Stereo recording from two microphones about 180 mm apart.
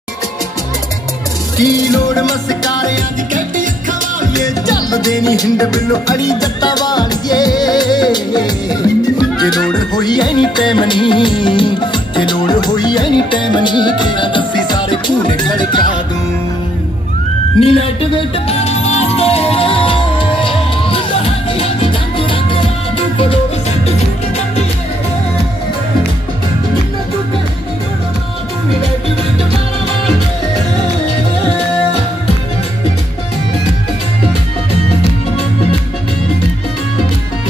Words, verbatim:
की लोड़ मस्कारियां दी कैटी अखां वालिए चलदे नी हिंड बिलो अड़ी जट्टा वालिए जे लोड़ होई एनी टाइम नी जे लोड़ होई एनी टाइम नी तेरा दसी सारे खून खड़का दूं नी लाइट वेट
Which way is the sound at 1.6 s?
20° left (ahead or behind).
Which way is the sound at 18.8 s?
35° left (ahead or behind).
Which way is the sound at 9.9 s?
25° left (ahead or behind).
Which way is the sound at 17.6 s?
35° left (ahead or behind).